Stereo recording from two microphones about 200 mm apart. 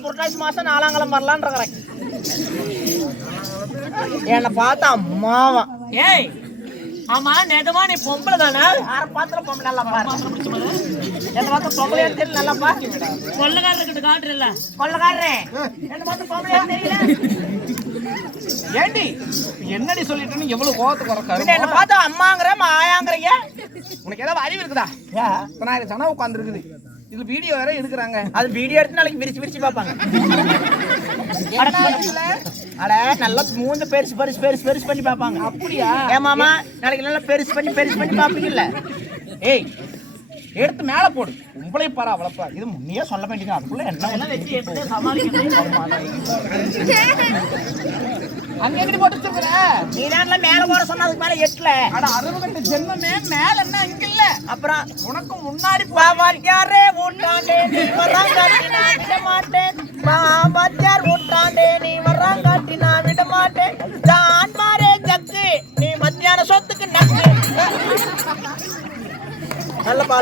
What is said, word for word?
புரட்டாசி மாசம் நாலாங்கலம் வரலான்னு இருக்கிறேன். என்னை பார்த்தா அம்மாவா. ஏய் ஆமா நிஜமா நீ பொம்பளை தானே? யார பாத்திர பொம்பளை நல்லா பாரு. என்ன பார்த்த பொம்பளையா தெரியல நல்லா பாரு. கொள்ளக்காரர் கிட்ட காட்டுறல. கொள்ளக்காரரே என்ன பார்த்த பொம்பளையா தெரியல. ஏண்டி என்னடி சொல்லிட்டேன்னு எவ்வளவு கோவத்துக்கு வரக்காரு. என்ன பார்த்தா அம்மாங்கற மாயாங்கறீங்க. உனக்கு ஏதாவது அறிவு இருக்குதா? நான் சனா உட்கார்ந்து இருக்குது. இது வீடியோ வேற எடுக்கறாங்க. அது வீடியோ எடுத்து நாளைக்கு விரிச்சு விரிச்சு பாப்பாங்க. அட நல்லா மூஞ்ச பெருசு பெருசு பெருசு பெருசு பண்ணி பாப்பாங்க. அப்படியா? ஏ மாமா நாளைக்கு நல்லா பெருசு பண்ணி பெருசு பண்ணி பாப்பீங்கல்ல. ஏய் எடுத்து மேல போடு. உங்களை பாரு அவளப்பா. இது முன்னையே சொல்ல வேண்டியது. அதுக்குள்ள என்ன என்ன வெச்சி எப்படி சமாளிக்கணும்? அங்க எங்கடி போட்டு வச்சிருக்கற? நீ நான்ல மேல போற சொன்னதுக்கு மேல எட்டல. அட அறுபது ஜென்மமே மேல என்ன அங்க இல்ல. அப்புறம் உனக்கு முன்னாடி பாவாச்சாரே ஊட்டாண்டே நீ வராங்காட்டி நான் விட மாட்டேன். பாவாச்சார் ஊட்டாண்டே நீ வராங்காட்டி நான் விட மாட்டேன். ஜான் மாரே ஜக்கு நீ மத்தியான சொத்துக்கு நக்கு. நல்ல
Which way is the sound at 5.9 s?
15° left (ahead or behind).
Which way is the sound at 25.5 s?
15° right (ahead or behind).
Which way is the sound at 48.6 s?
25° right (ahead or behind).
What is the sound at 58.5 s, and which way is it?
Speech, 40° right (ahead or behind).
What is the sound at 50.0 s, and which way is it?
Speech, 15° left (ahead or behind).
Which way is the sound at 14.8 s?
Centre (ahead or behind).